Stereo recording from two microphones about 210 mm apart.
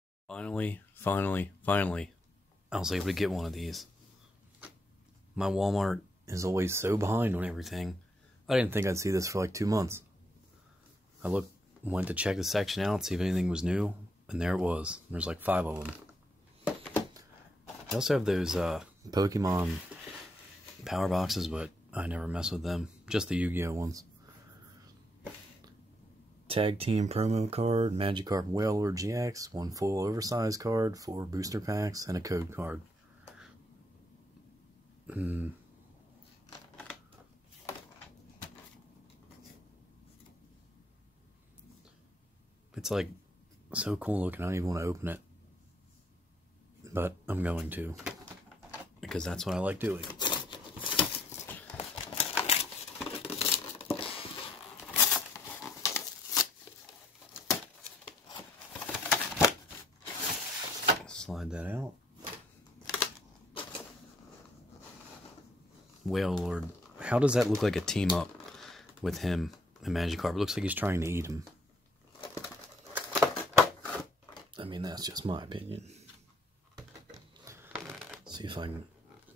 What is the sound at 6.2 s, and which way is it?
Speech, 15° right (ahead or behind).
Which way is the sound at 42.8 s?
Centre (ahead or behind).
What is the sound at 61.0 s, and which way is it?
Speech, 5° left (ahead or behind).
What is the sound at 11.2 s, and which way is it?
Speech, 5° right (ahead or behind).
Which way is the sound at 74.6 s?
20° right (ahead or behind).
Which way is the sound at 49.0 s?
5° left (ahead or behind).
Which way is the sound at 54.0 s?
25° left (ahead or behind).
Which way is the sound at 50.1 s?
20° left (ahead or behind).